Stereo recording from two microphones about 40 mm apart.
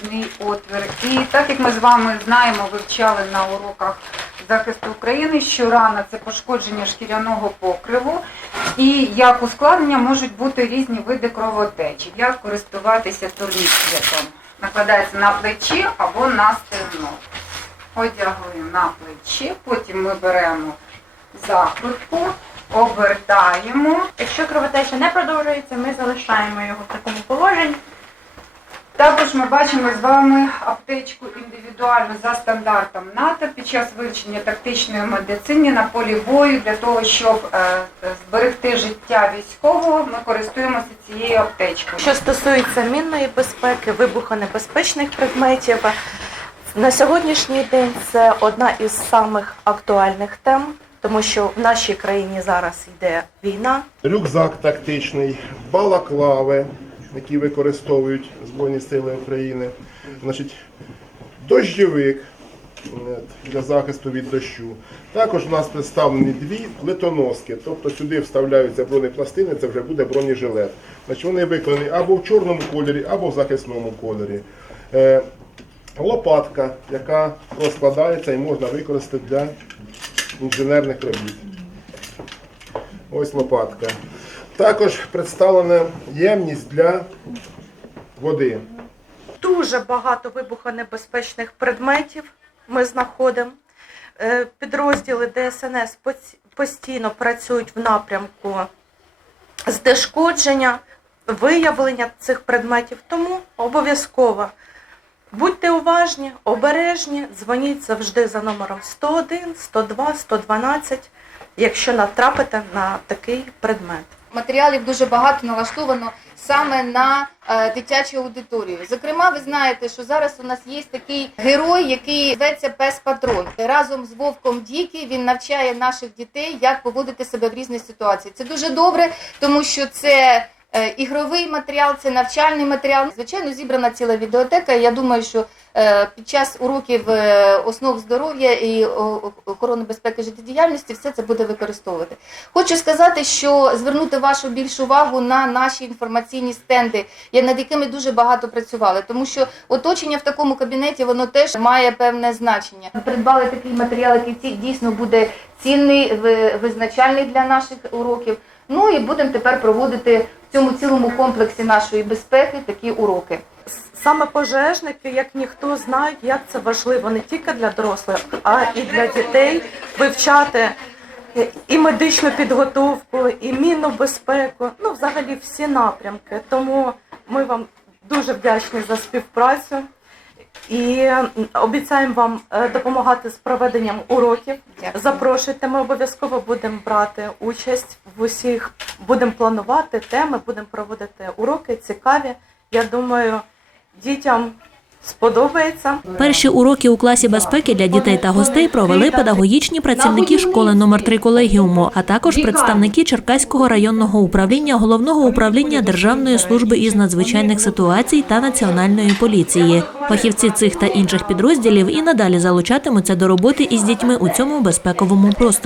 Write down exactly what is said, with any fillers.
мій отвір. І так як ми з вами знаємо, вивчали на уроках захисту України, що рана – це пошкодження шкіряного покриву, і як ускладнення можуть бути різні види кровотечі, як користуватися турнікетом. Накладається на плечі або на стегно. Одягли на плечі, потім ми беремо закрутку, обертаємо. Якщо кровотеча не продовжується, ми залишаємо його в такому положенні. Також ми бачимо з вами аптечку індивідуальну за стандартом НАТО під час вивчення тактичної медицини на полі бою. Для того, щоб зберегти життя військового, ми користуємося цією аптечкою. Що стосується мінної безпеки, вибухонебезпечних предметів, на сьогоднішній день це одна із самих актуальних тем, тому що в нашій країні зараз йде війна. Рюкзак тактичний, балаклави, які використовують Збройні Сили України, значить, дощовик для захисту від дощу. Також у нас представлені дві плитоноски, тобто сюди вставляються бронепластини, це вже буде бронежилет. Значить, вони виконані або в чорному кольорі, або в захисному кольорі. Лопатка, яка розкладається і можна використати для інженерних робіт. Ось лопатка. Також представлена ємність для води. Дуже багато вибухонебезпечних предметів ми знаходимо. Підрозділи Де Ес Ен Ес постійно працюють в напрямку знешкодження, виявлення цих предметів, тому обов'язково будьте уважні, обережні, дзвоніть завжди за номером сто один, сто два, сто дванадцять, якщо натрапите на такий предмет. Матеріалів дуже багато налаштовано саме на е, дитячу аудиторію. Зокрема, ви знаєте, що зараз у нас є такий герой, який зветься Пес-патрон. Разом з Вовком Дікі він навчає наших дітей, як поводити себе в різних ситуаціях. Це дуже добре, тому що це е, ігровий матеріал, це навчальний матеріал. Звичайно, зібрана ціла відеотека. Я думаю, що е, під час уроків е, основ здоров'я і охорони безпеки життєдіяльності все це буде використовувати. Хочу сказати, що звернути вашу більшу увагу на наші інформаційні стенди, над якими дуже багато працювали, тому що оточення в такому кабінеті, воно теж має певне значення. Ми придбали такий матеріал, який дійсно буде цінний, визначальний для наших уроків. Ну і будемо тепер проводити в цьому цілому комплексі нашої безпеки такі уроки. Саме пожежники, як ніхто, знають, як це важливо не тільки для дорослих, а і для дітей вивчати і медичну підготовку, і мінну безпеку, ну взагалі всі напрямки. Тому ми вам дуже вдячні за співпрацю і обіцяємо вам допомагати з проведенням уроків. Дякую. Запрошуйте, ми обов'язково будемо брати участь в усіх, будемо планувати теми, будемо проводити уроки цікаві. Я думаю, дітям сподобається. Перші уроки у класі безпеки для дітей та гостей провели педагогічні працівники школи номер три колегіуму, а також представники Черкаського районного управління Головного управління Державної служби із надзвичайних ситуацій та Національної поліції. Фахівці цих та інших підрозділів і надалі залучатимуться до роботи із дітьми у цьому безпековому просторі.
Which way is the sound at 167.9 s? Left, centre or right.
Right.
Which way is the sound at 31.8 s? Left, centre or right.
Centre.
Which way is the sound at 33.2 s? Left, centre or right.
Left.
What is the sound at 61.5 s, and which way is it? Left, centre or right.
A man's voice, centre.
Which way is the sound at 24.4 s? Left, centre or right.
Centre.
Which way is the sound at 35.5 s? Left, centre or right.
Left.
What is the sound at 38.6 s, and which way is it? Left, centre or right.
A woman's voice, left.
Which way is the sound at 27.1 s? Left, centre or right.
Left.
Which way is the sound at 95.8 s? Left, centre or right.
Right.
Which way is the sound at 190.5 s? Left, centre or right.
Centre.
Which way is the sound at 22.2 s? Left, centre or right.
Centre.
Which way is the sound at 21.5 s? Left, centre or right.
Left.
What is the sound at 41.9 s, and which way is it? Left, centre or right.
Speech, centre.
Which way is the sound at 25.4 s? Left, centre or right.
Left.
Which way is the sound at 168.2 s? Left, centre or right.
Left.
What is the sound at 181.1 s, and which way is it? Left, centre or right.
Speech, centre.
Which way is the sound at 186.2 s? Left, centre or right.
Right.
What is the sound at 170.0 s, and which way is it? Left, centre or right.
A woman's voice, right.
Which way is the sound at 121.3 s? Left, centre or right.
Centre.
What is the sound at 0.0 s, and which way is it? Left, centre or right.
Speech, left.